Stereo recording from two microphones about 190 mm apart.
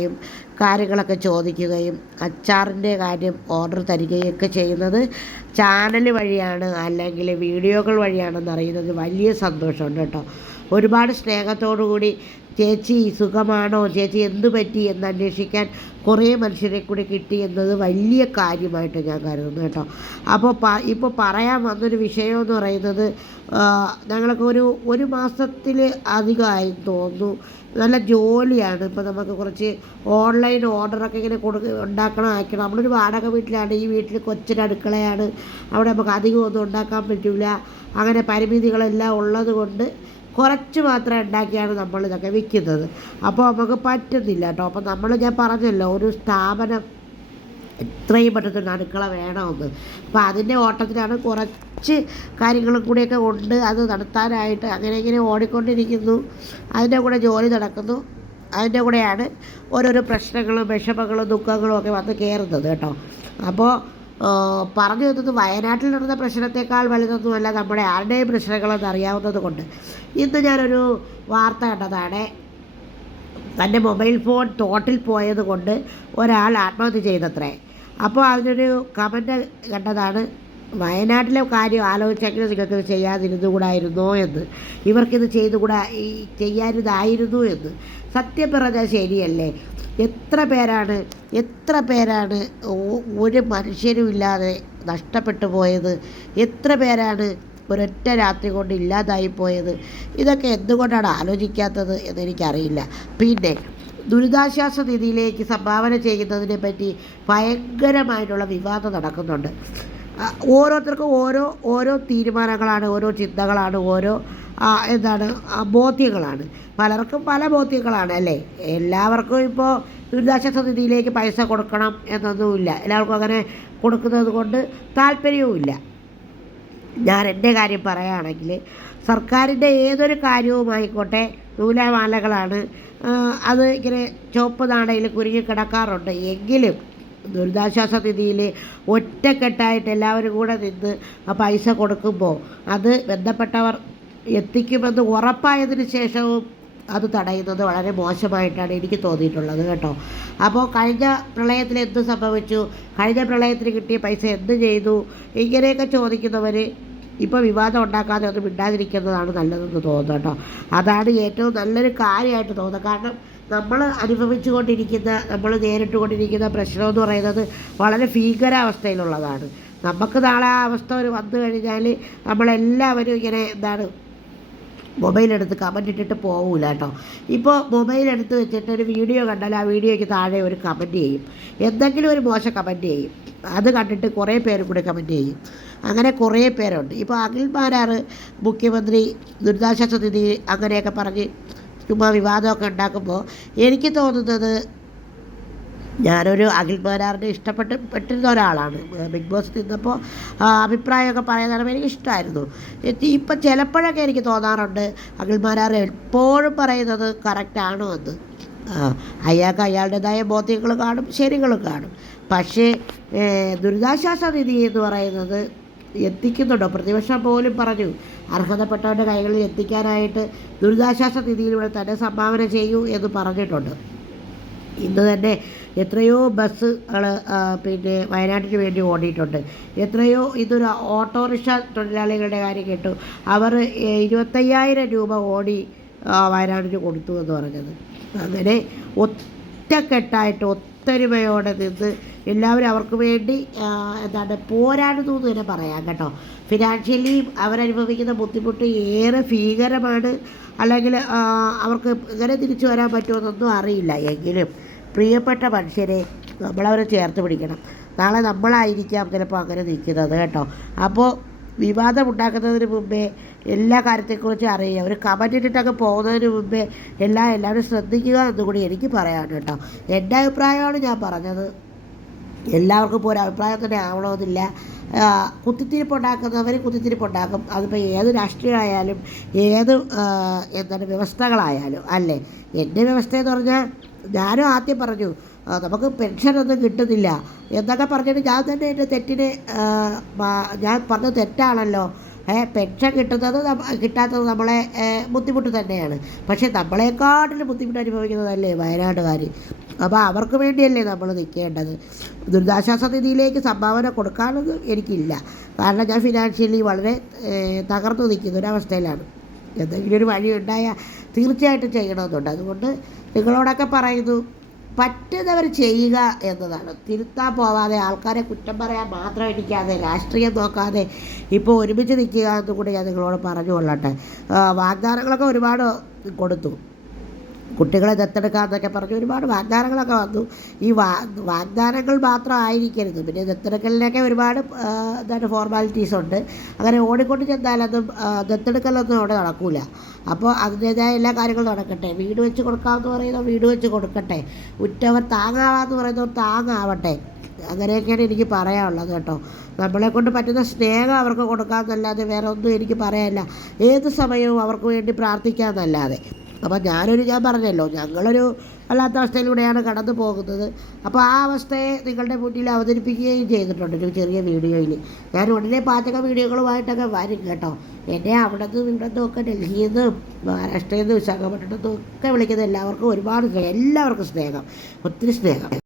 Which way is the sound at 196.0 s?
5° left (ahead or behind).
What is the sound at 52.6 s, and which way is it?
A woman's voice, 20° left (ahead or behind).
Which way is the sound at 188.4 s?
Centre (ahead or behind).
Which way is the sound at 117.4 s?
10° left (ahead or behind).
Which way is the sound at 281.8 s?
15° left (ahead or behind).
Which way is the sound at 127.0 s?
15° left (ahead or behind).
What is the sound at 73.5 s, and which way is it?
A woman's voice, 15° left (ahead or behind).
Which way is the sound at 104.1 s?
25° left (ahead or behind).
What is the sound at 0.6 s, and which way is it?
Speech, 10° left (ahead or behind).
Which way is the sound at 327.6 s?
15° left (ahead or behind).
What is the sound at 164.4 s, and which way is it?
A woman's voice, 15° left (ahead or behind).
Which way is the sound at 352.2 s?
15° left (ahead or behind).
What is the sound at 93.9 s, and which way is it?
A woman's voice, 5° left (ahead or behind).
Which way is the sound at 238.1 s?
10° left (ahead or behind).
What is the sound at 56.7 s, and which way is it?
A woman's voice, 5° left (ahead or behind).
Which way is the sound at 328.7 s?
15° left (ahead or behind).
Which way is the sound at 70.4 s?
15° left (ahead or behind).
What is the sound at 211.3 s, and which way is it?
A woman's voice, centre (ahead or behind).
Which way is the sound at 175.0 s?
15° left (ahead or behind).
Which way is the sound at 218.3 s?
25° left (ahead or behind).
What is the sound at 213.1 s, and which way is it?
Speech, 15° left (ahead or behind).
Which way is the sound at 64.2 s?
25° left (ahead or behind).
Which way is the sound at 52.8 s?
5° left (ahead or behind).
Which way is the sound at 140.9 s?
10° left (ahead or behind).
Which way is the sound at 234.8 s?
10° left (ahead or behind).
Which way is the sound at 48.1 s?
15° left (ahead or behind).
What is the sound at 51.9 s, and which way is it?
A woman's voice, 5° left (ahead or behind).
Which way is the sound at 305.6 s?
15° left (ahead or behind).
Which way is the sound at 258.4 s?
15° left (ahead or behind).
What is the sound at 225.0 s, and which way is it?
Speech, 10° left (ahead or behind).